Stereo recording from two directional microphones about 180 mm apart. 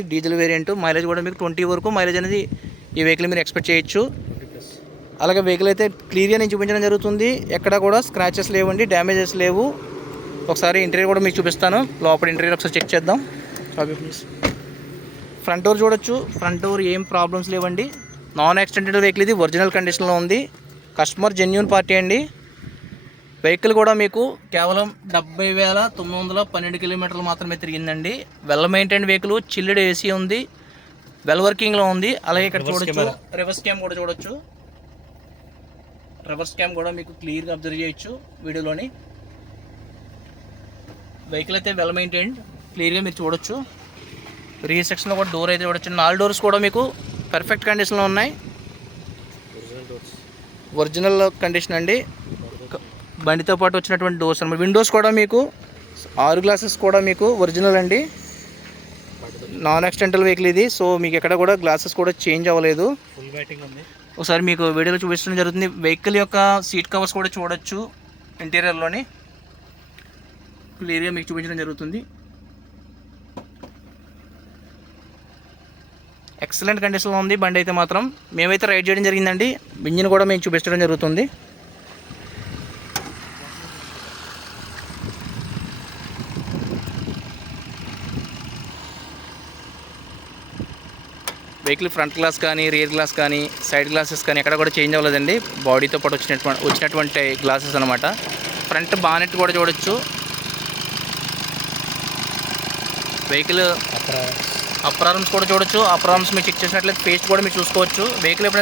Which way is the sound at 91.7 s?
Centre (ahead or behind).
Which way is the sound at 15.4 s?
10° right (ahead or behind).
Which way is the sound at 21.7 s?
5° left (ahead or behind).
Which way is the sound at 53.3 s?
10° left (ahead or behind).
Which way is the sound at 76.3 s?
5° right (ahead or behind).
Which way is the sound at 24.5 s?
15° right (ahead or behind).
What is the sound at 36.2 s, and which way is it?
Speech, 45° right (ahead or behind).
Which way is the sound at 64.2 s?
5° left (ahead or behind).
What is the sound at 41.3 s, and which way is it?
Speech, 40° right (ahead or behind).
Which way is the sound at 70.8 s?
10° left (ahead or behind).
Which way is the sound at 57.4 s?
10° left (ahead or behind).